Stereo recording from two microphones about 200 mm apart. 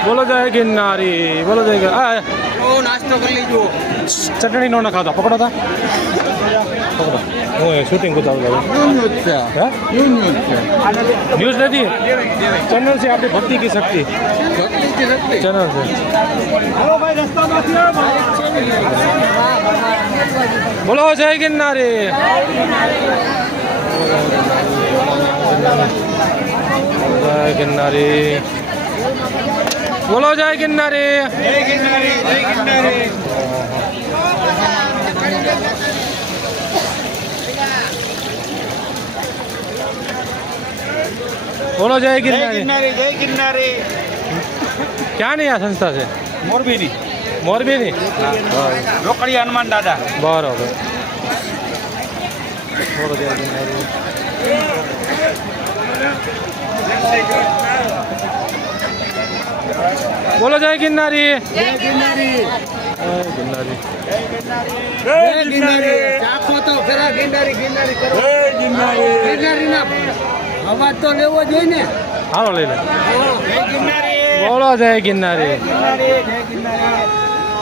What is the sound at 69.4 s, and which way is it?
Speech, 60° left (ahead or behind).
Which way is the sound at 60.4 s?
5° left (ahead or behind).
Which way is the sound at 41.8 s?
Centre (ahead or behind).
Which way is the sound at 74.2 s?
15° right (ahead or behind).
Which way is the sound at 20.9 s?
Centre (ahead or behind).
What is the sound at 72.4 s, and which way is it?
A man's voice, 10° left (ahead or behind).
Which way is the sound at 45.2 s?
Centre (ahead or behind).